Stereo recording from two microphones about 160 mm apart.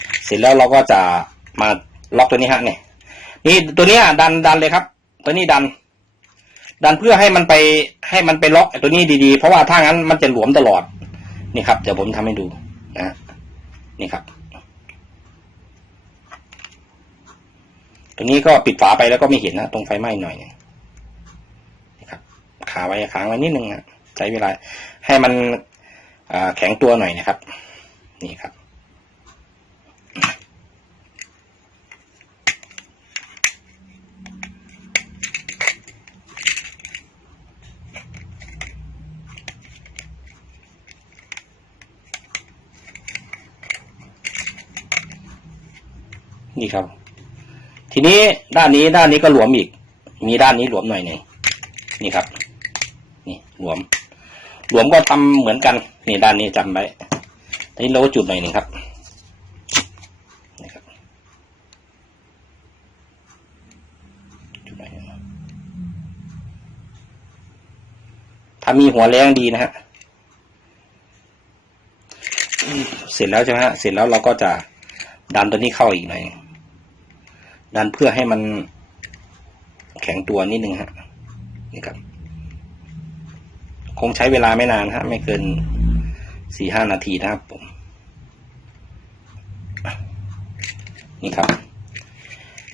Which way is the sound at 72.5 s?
15° left (ahead or behind).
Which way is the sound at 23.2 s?
Centre (ahead or behind).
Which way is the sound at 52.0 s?
10° left (ahead or behind).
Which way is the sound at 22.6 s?
Centre (ahead or behind).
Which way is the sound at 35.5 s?
10° left (ahead or behind).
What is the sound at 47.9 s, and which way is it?
Speech, 10° left (ahead or behind).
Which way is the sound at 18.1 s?
5° left (ahead or behind).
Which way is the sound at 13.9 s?
Centre (ahead or behind).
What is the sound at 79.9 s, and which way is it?
A man's voice, centre (ahead or behind).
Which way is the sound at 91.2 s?
5° left (ahead or behind).